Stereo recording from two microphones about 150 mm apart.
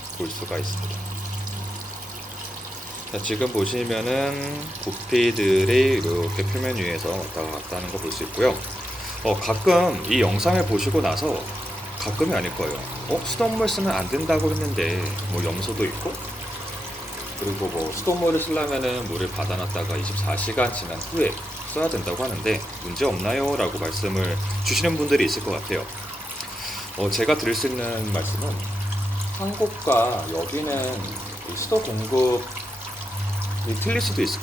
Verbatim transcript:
볼 수가 있습니다. 자, 지금 보시면은 구피들이 이렇게 표면 위에서 왔다 갔다 하는 거 볼 수 있고요. 어, 가끔 이 영상을 보시고 나서 가끔이 아닐 거예요. 어? 수돗물 쓰면 안 된다고 했는데 뭐 염소도 있고, 그리고 뭐 수돗물을 쓰려면은 물을 받아놨다가 이십사 시간 지난 후에 써야 된다고 하는데 문제 없나요? 라고 말씀을 주시는 분들이 있을 것 같아요. 어, 제가 드릴 수 있는 말씀은 한국과 여기는 수도 공급이 틀릴 수도 있을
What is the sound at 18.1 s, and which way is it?
Speech, 15° left (ahead or behind).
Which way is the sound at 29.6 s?
10° left (ahead or behind).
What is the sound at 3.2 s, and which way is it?
Speech, 5° left (ahead or behind).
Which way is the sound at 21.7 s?
5° left (ahead or behind).